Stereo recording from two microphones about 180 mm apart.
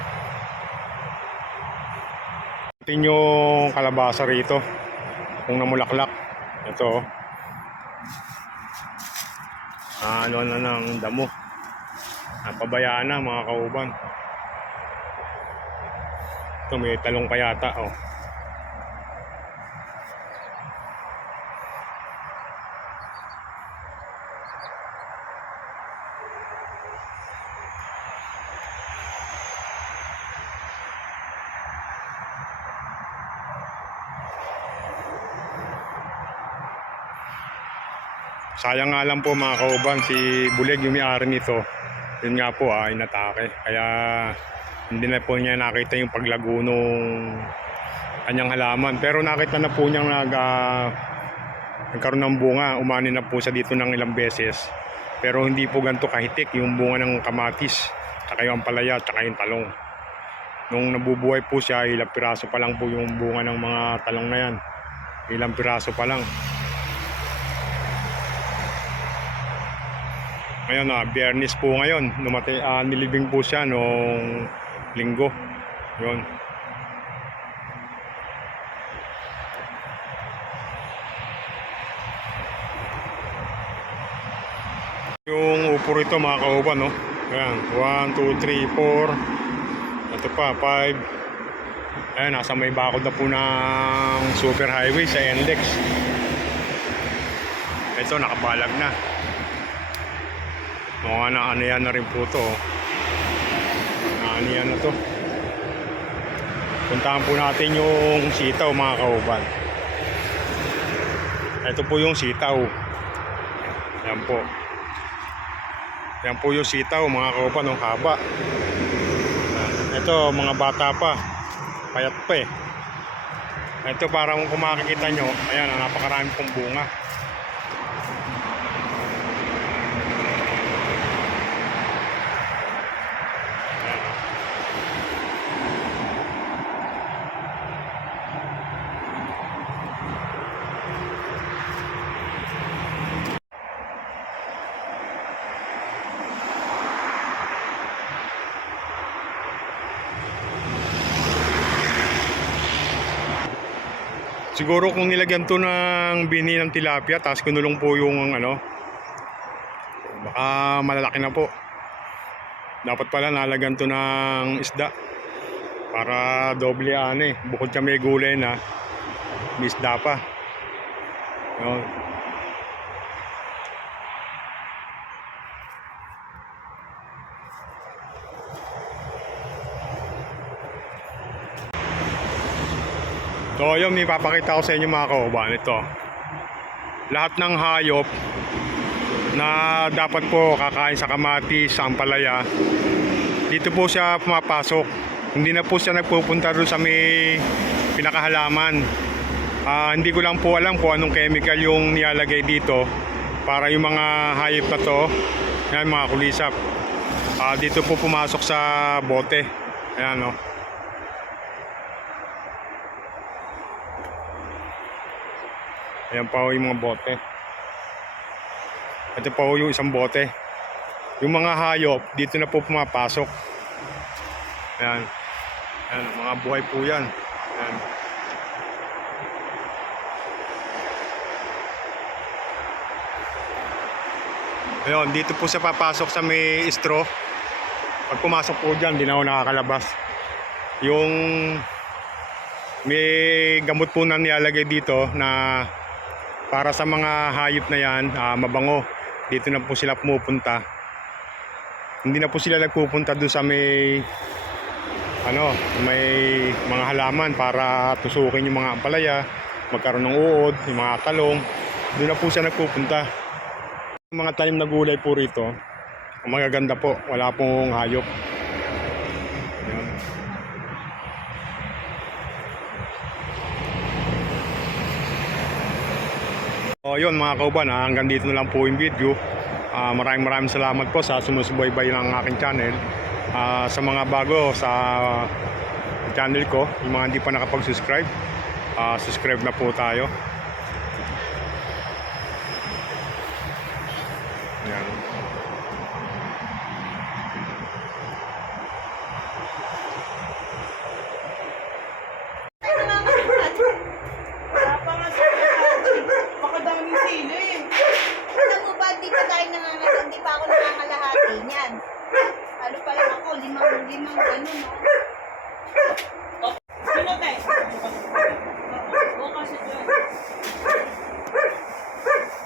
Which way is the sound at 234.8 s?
Centre (ahead or behind).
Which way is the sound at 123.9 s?
5° left (ahead or behind).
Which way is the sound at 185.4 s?
Centre (ahead or behind).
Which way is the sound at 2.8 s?
30° left (ahead or behind).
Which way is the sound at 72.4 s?
20° left (ahead or behind).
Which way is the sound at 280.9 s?
30° left (ahead or behind).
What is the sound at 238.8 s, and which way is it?
A man's voice, 25° left (ahead or behind).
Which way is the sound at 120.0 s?
Centre (ahead or behind).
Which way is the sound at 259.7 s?
25° left (ahead or behind).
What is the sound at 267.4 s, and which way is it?
Speech, 30° left (ahead or behind).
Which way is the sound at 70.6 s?
Centre (ahead or behind).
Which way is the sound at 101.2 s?
Centre (ahead or behind).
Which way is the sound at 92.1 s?
5° left (ahead or behind).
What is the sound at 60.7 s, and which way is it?
A man's voice, 15° left (ahead or behind).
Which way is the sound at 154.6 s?
Centre (ahead or behind).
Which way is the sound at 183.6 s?
Centre (ahead or behind).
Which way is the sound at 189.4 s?
10° left (ahead or behind).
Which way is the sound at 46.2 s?
5° left (ahead or behind).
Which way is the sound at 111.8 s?
5° right (ahead or behind).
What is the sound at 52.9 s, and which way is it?
A man's voice, centre (ahead or behind).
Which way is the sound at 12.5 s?
15° left (ahead or behind).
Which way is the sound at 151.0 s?
25° right (ahead or behind).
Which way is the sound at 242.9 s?
5° left (ahead or behind).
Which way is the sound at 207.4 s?
Centre (ahead or behind).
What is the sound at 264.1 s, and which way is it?
Speech, 20° left (ahead or behind).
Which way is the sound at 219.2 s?
10° left (ahead or behind).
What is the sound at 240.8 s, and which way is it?
Speech, centre (ahead or behind).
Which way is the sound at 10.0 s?
20° left (ahead or behind).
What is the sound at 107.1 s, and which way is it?
Speech, 5° left (ahead or behind).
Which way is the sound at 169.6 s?
15° left (ahead or behind).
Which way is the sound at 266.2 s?
10° left (ahead or behind).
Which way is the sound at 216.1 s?
15° left (ahead or behind).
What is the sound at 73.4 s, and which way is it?
Speech, 10° left (ahead or behind).